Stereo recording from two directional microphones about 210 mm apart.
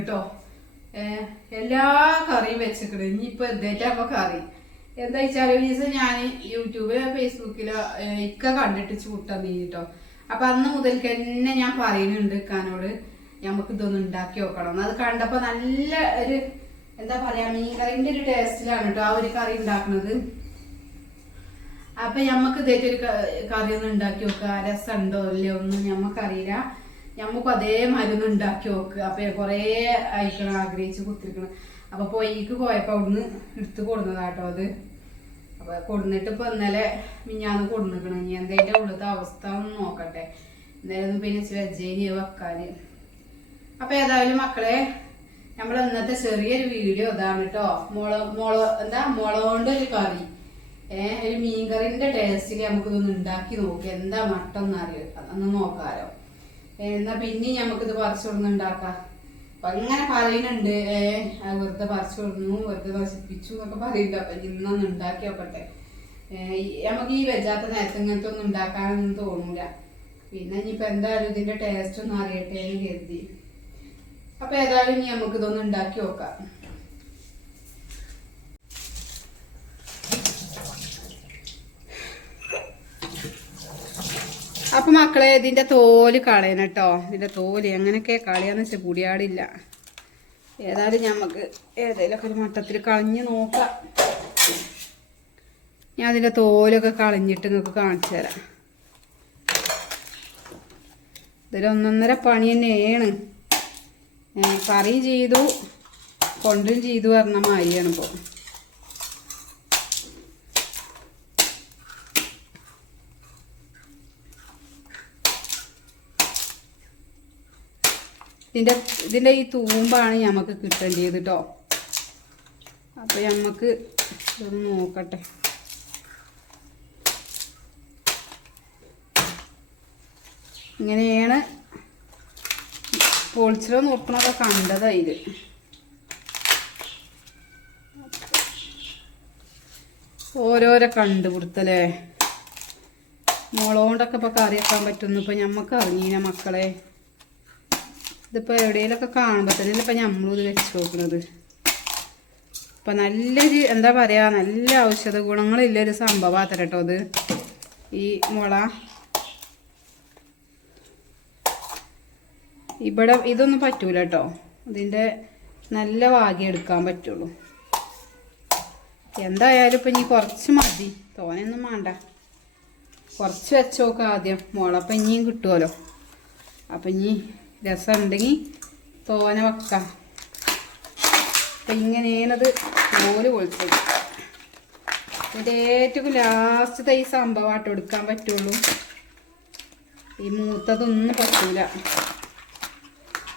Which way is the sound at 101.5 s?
55° left (ahead or behind).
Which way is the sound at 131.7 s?
50° left (ahead or behind).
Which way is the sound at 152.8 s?
55° left (ahead or behind).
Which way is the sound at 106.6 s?
55° left (ahead or behind).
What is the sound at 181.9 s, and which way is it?
Speech, 50° left (ahead or behind).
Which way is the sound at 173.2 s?
55° left (ahead or behind).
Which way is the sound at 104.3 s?
55° left (ahead or behind).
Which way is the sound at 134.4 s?
55° left (ahead or behind).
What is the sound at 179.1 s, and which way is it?
Speech, 50° left (ahead or behind).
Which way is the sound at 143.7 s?
60° left (ahead or behind).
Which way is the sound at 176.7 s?
55° left (ahead or behind).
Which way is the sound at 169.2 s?
55° left (ahead or behind).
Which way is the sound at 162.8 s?
60° left (ahead or behind).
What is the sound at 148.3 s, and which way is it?
Speech, 55° left (ahead or behind).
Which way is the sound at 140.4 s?
55° left (ahead or behind).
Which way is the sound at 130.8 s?
55° left (ahead or behind).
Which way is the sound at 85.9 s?
50° left (ahead or behind).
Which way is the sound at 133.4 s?
55° left (ahead or behind).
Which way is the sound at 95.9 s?
40° left (ahead or behind).